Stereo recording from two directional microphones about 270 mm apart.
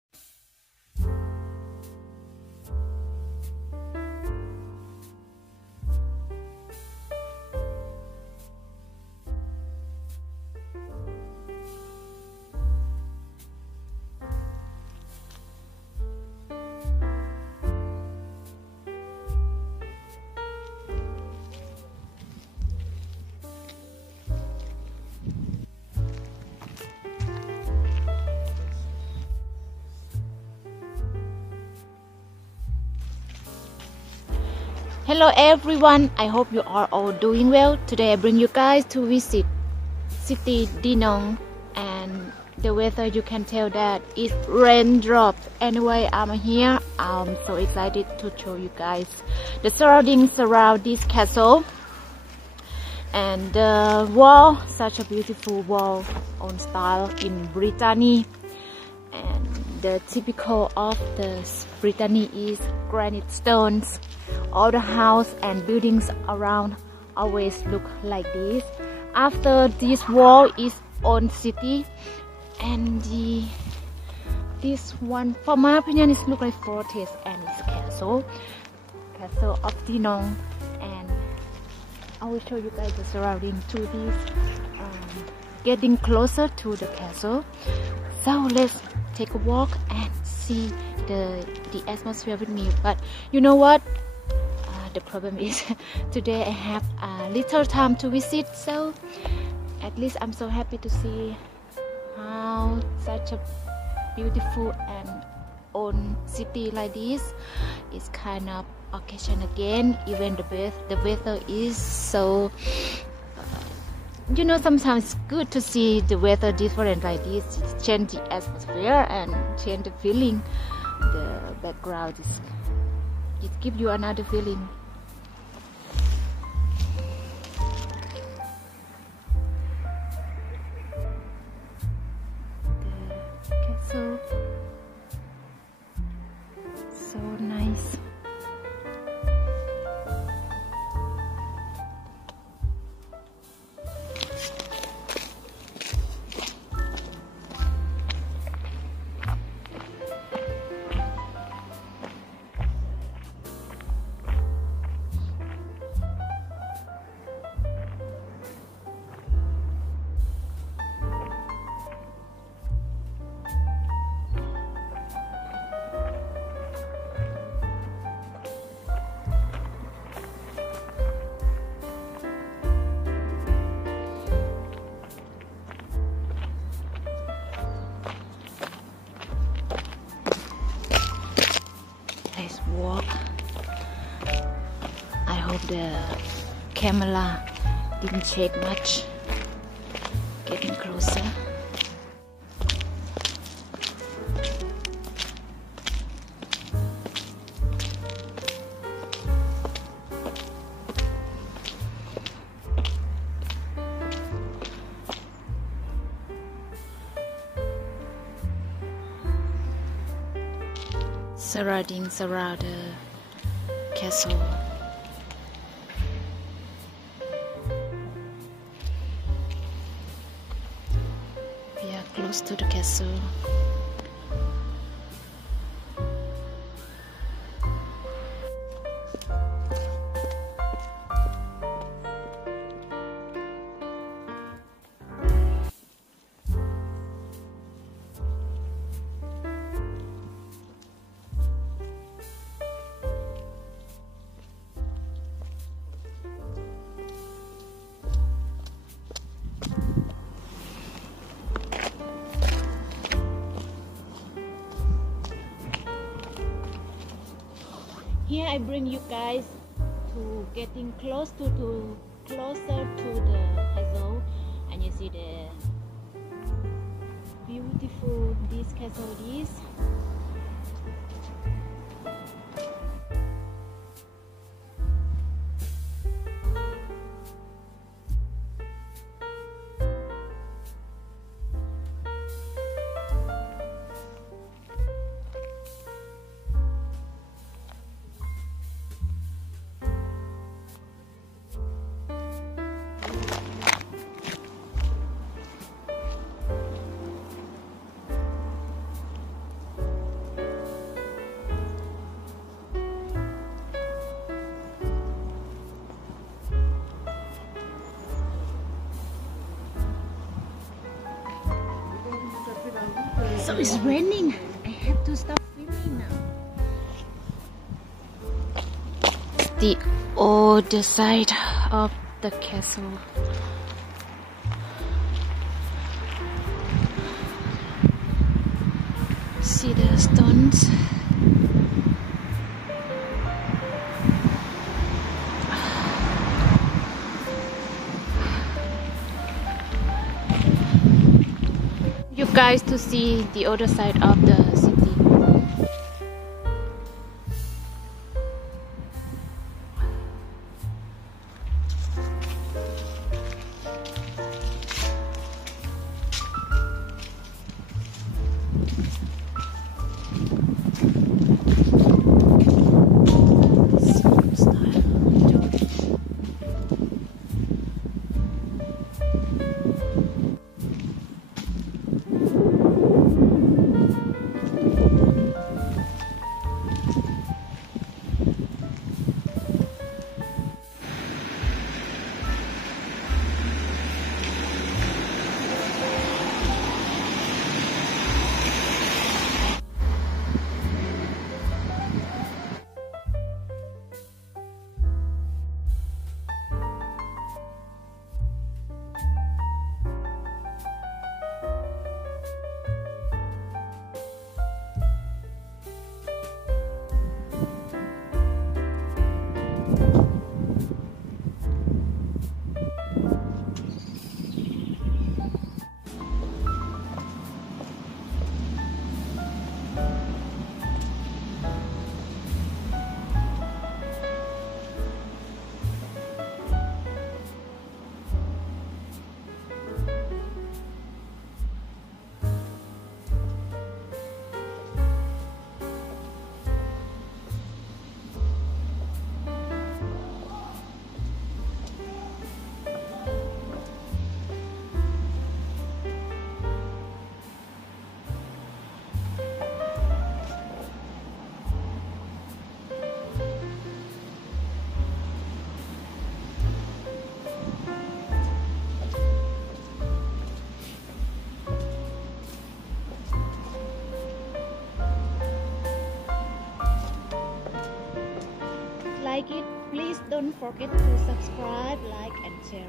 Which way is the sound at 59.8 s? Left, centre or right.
Centre.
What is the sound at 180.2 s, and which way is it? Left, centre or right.
Music, centre.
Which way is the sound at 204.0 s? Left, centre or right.
Centre.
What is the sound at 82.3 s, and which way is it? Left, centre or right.
Speech, centre.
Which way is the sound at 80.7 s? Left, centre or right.
Centre.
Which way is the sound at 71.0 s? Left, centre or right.
Centre.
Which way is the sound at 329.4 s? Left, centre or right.
Centre.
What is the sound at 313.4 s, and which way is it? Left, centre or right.
Music, centre.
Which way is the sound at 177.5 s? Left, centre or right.
Centre.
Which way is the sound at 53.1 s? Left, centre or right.
Centre.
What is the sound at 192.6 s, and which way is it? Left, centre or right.
Walk, centre.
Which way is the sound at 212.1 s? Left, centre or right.
Centre.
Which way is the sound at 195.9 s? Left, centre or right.
Centre.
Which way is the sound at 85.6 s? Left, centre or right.
Centre.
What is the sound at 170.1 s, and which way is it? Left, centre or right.
Music, centre.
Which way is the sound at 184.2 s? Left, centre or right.
Centre.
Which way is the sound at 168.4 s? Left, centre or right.
Centre.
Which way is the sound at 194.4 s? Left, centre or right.
Centre.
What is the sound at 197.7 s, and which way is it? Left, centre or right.
Music, centre.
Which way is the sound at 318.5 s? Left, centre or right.
Centre.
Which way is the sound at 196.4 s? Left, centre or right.
Centre.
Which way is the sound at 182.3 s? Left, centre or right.
Centre.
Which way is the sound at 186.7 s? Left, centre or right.
Centre.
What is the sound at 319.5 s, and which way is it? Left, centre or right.
Speech, centre.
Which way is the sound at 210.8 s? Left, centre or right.
Centre.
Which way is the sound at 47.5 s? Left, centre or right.
Centre.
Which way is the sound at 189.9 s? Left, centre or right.
Centre.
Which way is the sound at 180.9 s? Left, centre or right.
Left.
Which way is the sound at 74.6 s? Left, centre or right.
Centre.